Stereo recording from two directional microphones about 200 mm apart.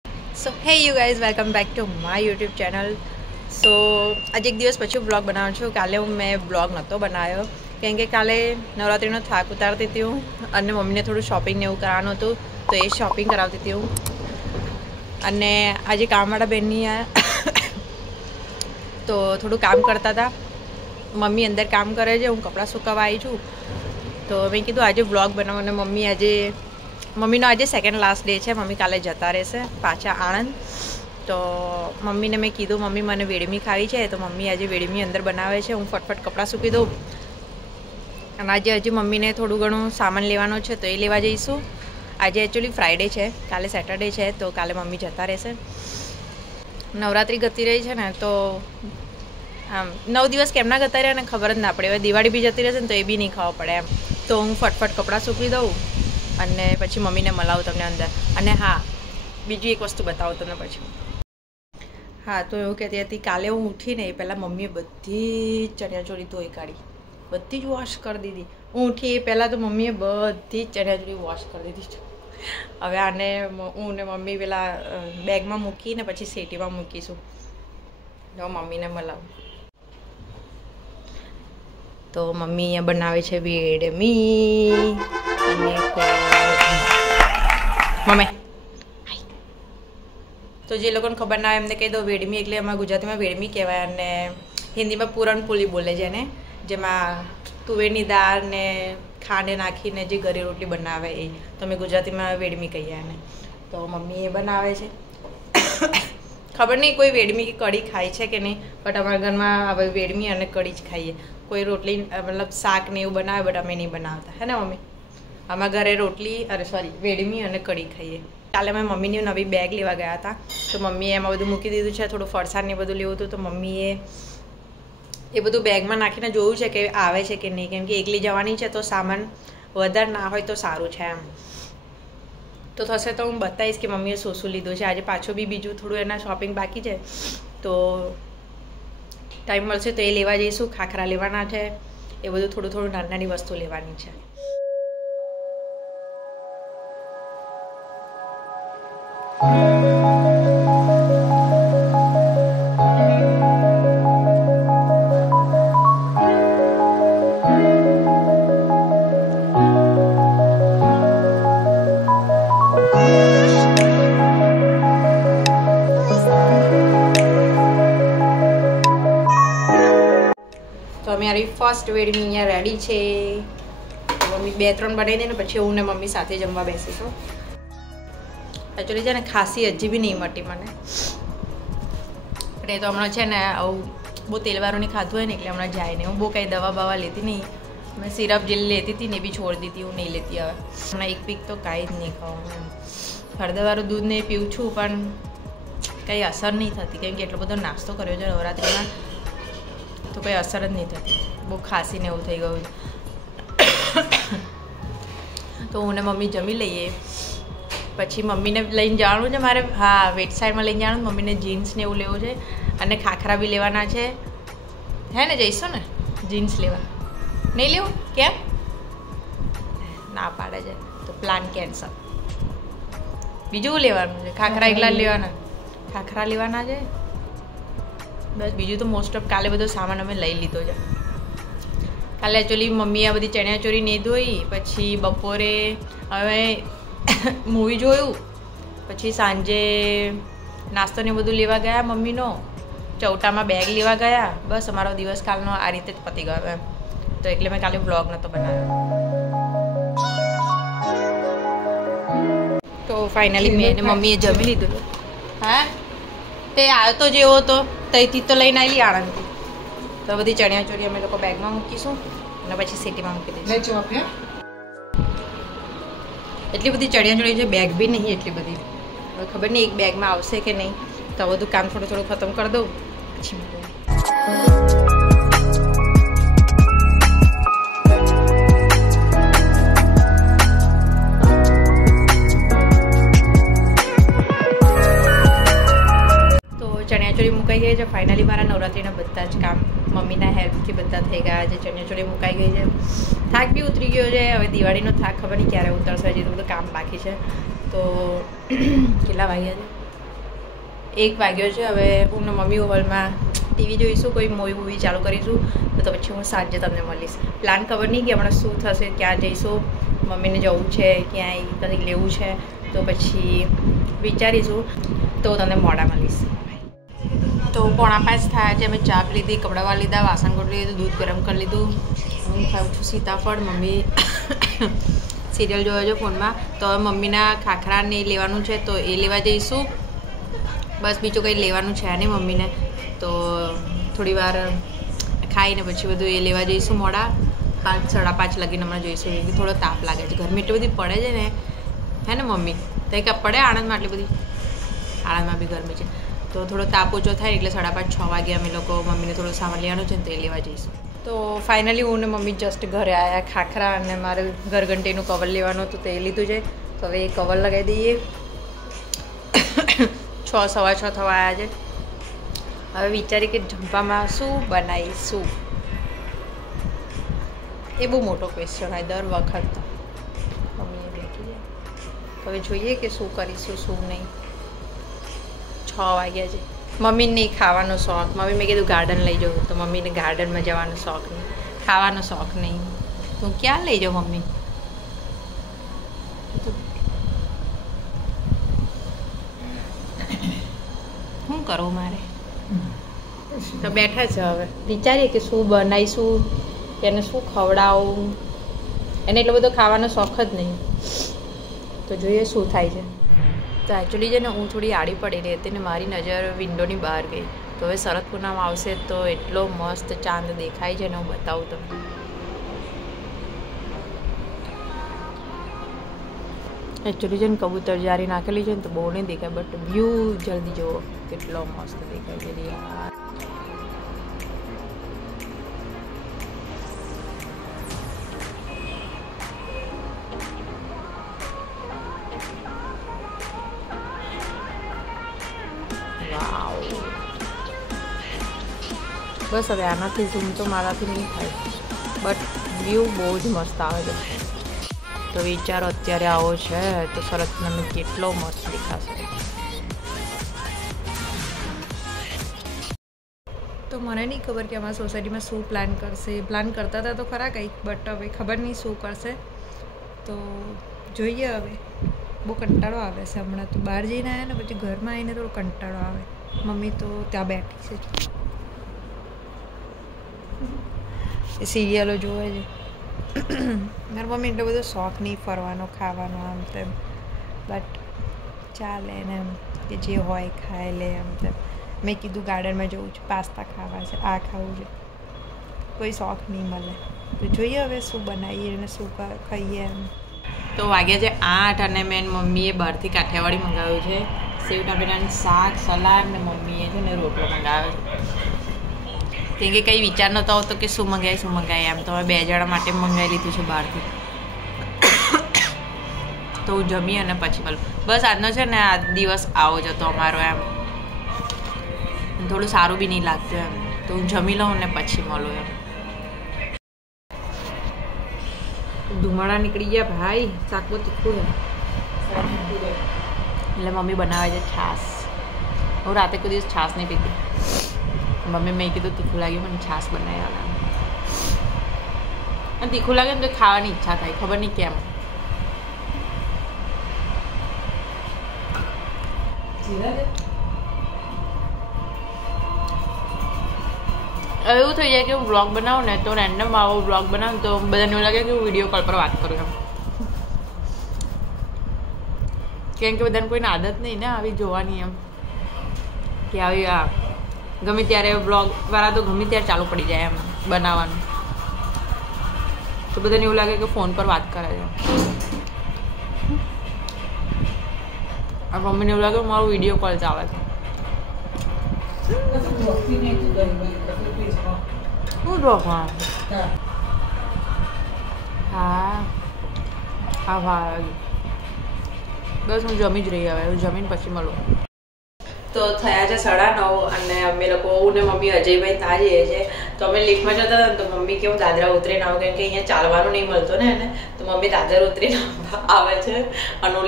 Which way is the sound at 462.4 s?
Centre (ahead or behind).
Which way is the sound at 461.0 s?
Centre (ahead or behind).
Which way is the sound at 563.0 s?
10° right (ahead or behind).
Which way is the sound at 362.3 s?
5° left (ahead or behind).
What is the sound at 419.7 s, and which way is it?
Speech, centre (ahead or behind).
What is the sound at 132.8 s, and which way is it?
A woman's voice, centre (ahead or behind).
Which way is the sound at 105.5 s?
Centre (ahead or behind).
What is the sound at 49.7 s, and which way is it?
Speech, centre (ahead or behind).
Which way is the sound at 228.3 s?
5° left (ahead or behind).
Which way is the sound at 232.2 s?
5° left (ahead or behind).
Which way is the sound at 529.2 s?
Centre (ahead or behind).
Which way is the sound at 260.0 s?
5° right (ahead or behind).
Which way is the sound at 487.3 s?
Centre (ahead or behind).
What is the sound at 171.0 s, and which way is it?
A woman's voice, centre (ahead or behind).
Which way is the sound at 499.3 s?
10° left (ahead or behind).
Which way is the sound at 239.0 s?
5° left (ahead or behind).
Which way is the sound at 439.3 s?
5° left (ahead or behind).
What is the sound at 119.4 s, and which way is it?
A woman's voice, centre (ahead or behind).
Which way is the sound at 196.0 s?
5° left (ahead or behind).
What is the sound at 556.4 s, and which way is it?
Speech, 5° right (ahead or behind).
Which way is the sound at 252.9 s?
Centre (ahead or behind).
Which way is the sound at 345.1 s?
Centre (ahead or behind).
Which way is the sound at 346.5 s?
Centre (ahead or behind).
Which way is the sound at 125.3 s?
Centre (ahead or behind).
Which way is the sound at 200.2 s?
5° left (ahead or behind).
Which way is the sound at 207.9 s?
5° left (ahead or behind).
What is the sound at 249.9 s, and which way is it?
Music, centre (ahead or behind).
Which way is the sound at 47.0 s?
5° left (ahead or behind).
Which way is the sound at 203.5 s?
5° left (ahead or behind).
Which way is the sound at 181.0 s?
15° left (ahead or behind).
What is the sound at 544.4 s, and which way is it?
A woman's voice, centre (ahead or behind).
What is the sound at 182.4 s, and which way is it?
A woman's voice, centre (ahead or behind).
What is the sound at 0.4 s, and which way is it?
Speech, centre (ahead or behind).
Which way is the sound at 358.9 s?
Centre (ahead or behind).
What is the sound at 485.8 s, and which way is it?
A woman's voice, centre (ahead or behind).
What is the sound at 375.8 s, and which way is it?
Speech, 5° left (ahead or behind).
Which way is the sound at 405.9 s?
5° left (ahead or behind).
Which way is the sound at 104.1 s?
15° right (ahead or behind).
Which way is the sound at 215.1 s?
5° left (ahead or behind).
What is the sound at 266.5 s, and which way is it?
A woman's voice, centre (ahead or behind).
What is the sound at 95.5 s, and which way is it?
A woman's voice, 5° right (ahead or behind).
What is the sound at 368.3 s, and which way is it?
Speech, centre (ahead or behind).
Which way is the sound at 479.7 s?
Centre (ahead or behind).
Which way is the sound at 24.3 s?
5° left (ahead or behind).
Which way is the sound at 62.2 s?
Centre (ahead or behind).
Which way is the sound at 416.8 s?
Centre (ahead or behind).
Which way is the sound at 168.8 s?
Centre (ahead or behind).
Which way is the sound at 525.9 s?
5° left (ahead or behind).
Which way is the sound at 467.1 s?
Centre (ahead or behind).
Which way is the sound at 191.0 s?
5° left (ahead or behind).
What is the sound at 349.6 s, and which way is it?
A woman's voice, centre (ahead or behind).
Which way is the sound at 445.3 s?
Centre (ahead or behind).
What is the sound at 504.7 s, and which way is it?
Cough, 15° left (ahead or behind).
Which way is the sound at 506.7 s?
5° left (ahead or behind).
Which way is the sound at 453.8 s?
Centre (ahead or behind).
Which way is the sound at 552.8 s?
Centre (ahead or behind).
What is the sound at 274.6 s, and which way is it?
Music, centre (ahead or behind).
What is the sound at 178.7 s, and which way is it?
A woman's voice, centre (ahead or behind).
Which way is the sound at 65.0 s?
15° right (ahead or behind).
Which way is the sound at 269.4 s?
10° right (ahead or behind).